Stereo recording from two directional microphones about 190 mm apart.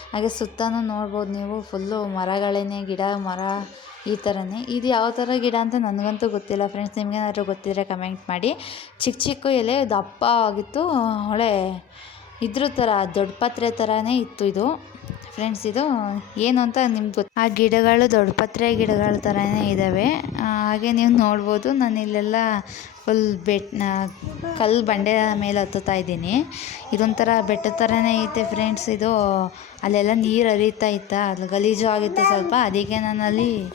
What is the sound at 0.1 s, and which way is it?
A woman's voice, 25° left (ahead or behind).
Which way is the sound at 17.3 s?
50° left (ahead or behind).